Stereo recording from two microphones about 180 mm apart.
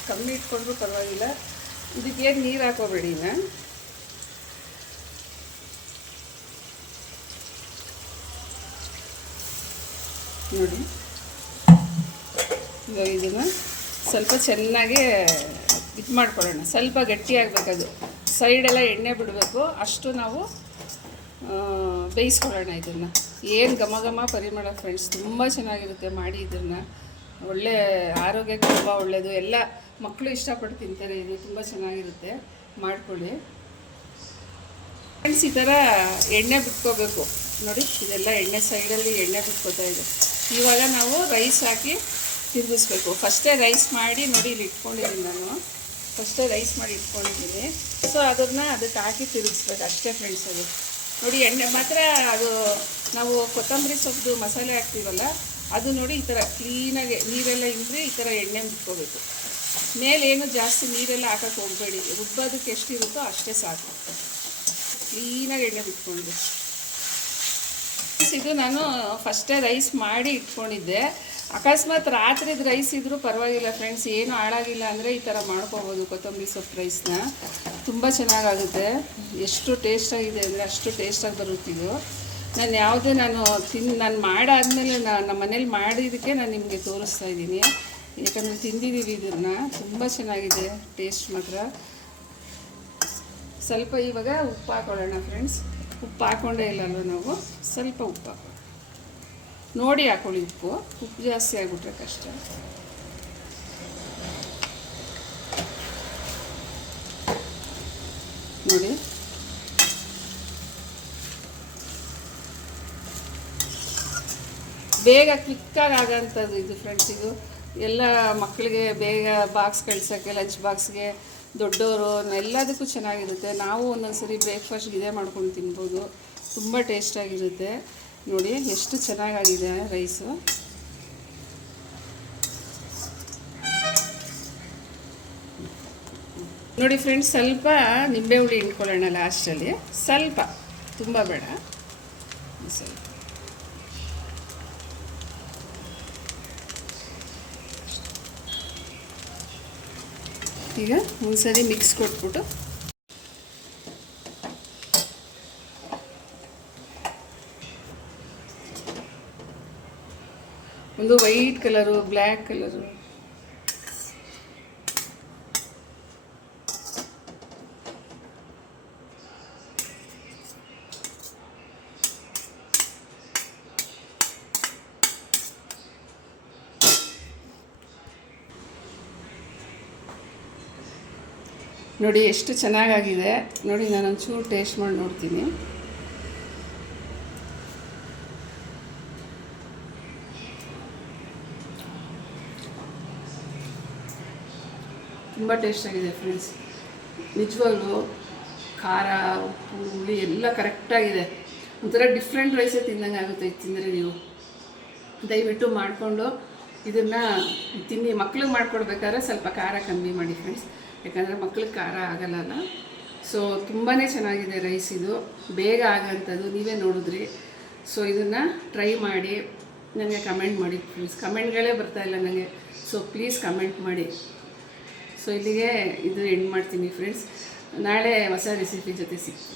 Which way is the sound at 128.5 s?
35° left (ahead or behind).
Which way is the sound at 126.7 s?
35° left (ahead or behind).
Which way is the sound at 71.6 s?
35° left (ahead or behind).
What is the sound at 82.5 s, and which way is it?
Speech, 35° left (ahead or behind).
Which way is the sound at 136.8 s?
40° left (ahead or behind).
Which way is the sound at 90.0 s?
35° left (ahead or behind).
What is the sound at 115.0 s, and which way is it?
Speech, 35° left (ahead or behind).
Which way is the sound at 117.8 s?
35° left (ahead or behind).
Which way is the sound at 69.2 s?
35° left (ahead or behind).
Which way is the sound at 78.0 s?
30° left (ahead or behind).